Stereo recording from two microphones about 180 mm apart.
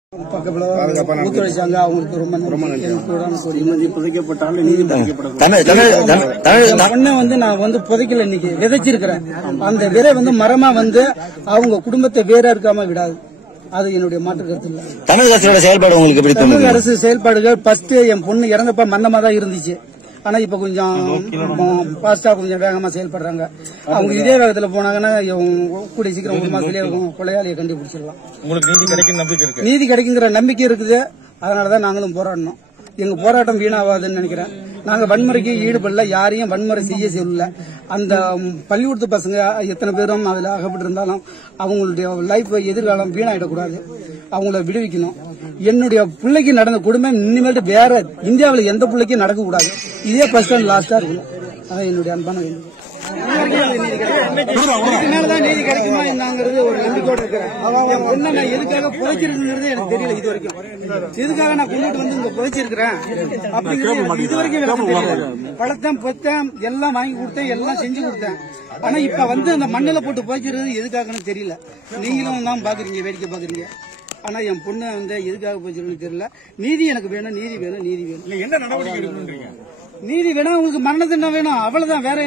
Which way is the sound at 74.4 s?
5° left (ahead or behind).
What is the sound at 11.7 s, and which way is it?
Speech, 25° left (ahead or behind).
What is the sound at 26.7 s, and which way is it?
A man's voice, 10° left (ahead or behind).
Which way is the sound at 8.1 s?
10° left (ahead or behind).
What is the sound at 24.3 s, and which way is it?
A man's voice, 25° left (ahead or behind).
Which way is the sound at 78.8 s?
Centre (ahead or behind).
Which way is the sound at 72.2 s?
Centre (ahead or behind).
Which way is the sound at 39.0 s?
30° left (ahead or behind).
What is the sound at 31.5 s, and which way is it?
A man's voice, 10° left (ahead or behind).